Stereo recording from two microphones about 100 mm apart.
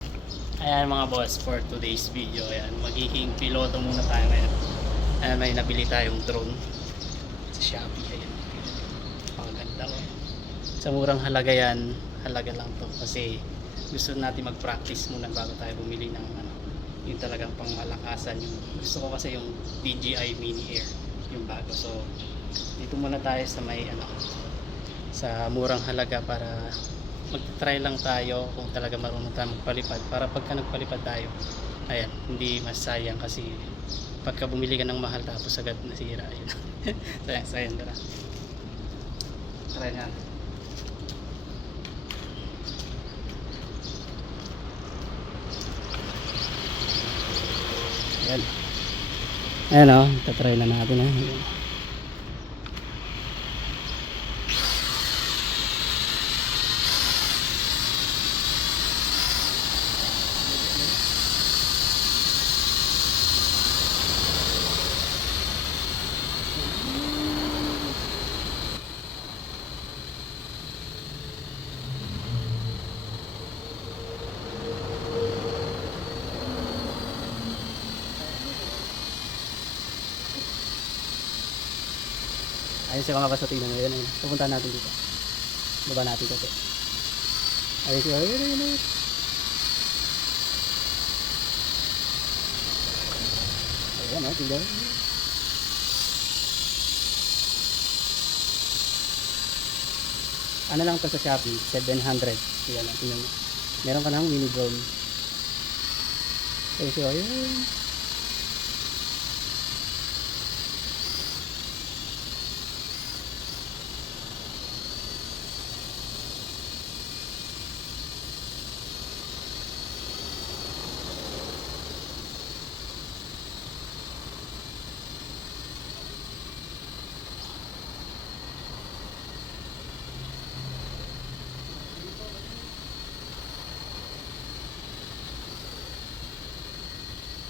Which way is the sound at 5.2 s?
15° right (ahead or behind).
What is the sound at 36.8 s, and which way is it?
Speech, 15° right (ahead or behind).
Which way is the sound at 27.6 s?
20° right (ahead or behind).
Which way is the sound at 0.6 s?
20° right (ahead or behind).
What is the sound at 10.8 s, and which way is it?
Speech, 20° right (ahead or behind).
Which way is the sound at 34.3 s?
20° right (ahead or behind).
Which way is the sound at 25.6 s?
10° right (ahead or behind).